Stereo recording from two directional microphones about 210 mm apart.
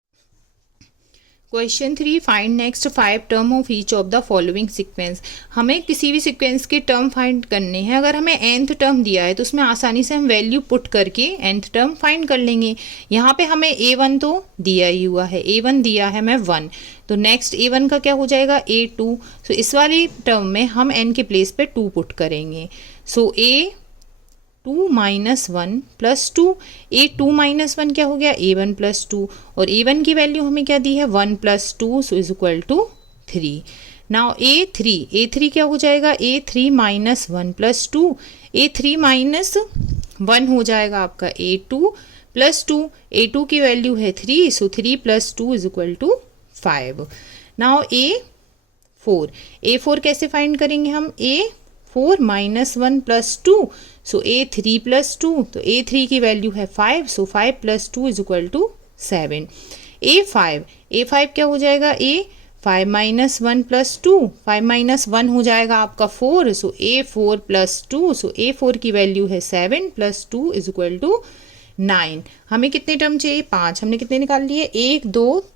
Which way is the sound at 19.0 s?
35° right (ahead or behind).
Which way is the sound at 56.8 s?
35° right (ahead or behind).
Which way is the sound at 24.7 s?
35° right (ahead or behind).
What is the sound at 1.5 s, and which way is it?
Speech, 40° right (ahead or behind).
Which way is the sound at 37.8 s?
30° right (ahead or behind).